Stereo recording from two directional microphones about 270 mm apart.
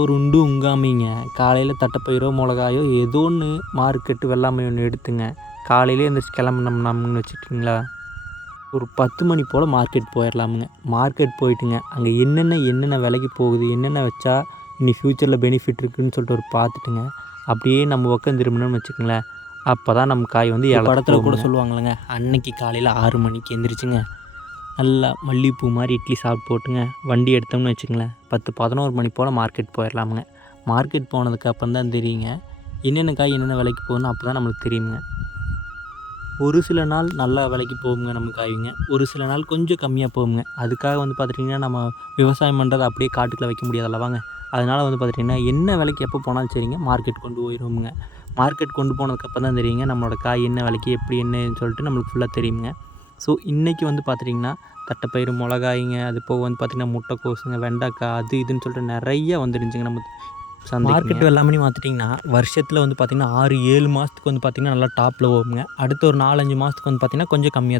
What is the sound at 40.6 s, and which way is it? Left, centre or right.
Speech, centre.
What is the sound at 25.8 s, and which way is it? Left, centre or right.
Speech, centre.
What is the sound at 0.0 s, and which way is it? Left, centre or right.
Speech, left.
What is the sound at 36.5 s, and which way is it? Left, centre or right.
Speech, centre.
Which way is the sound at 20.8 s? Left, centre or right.
Centre.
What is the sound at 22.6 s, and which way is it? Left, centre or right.
Speech, left.